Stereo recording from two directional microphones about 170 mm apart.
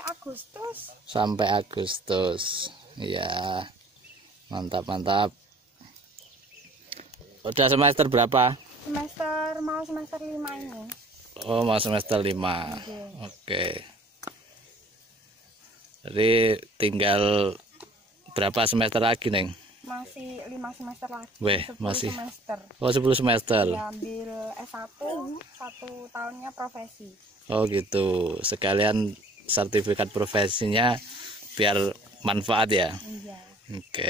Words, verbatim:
Agustus. Sampai Agustus. Ya. Mantap, mantap. Udah semester berapa? Semester mau semester lima ini. Oh, mau semester lima. Oke. Okay. Jadi tinggal berapa semester lagi, Neng? Masih lima semester lagi. Weh, masih semester. Oh, sepuluh semester. Ya, ambil S satu, satu tahunnya profesi. Oh, gitu. Sekalian sertifikat profesinya biar manfaat ya. Iya. Oke. Okay.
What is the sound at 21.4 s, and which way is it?
Speech, 30° right (ahead or behind).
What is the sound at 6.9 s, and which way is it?
Speech, 35° right (ahead or behind).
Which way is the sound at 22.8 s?
30° right (ahead or behind).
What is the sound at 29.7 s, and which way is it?
Speech, 25° right (ahead or behind).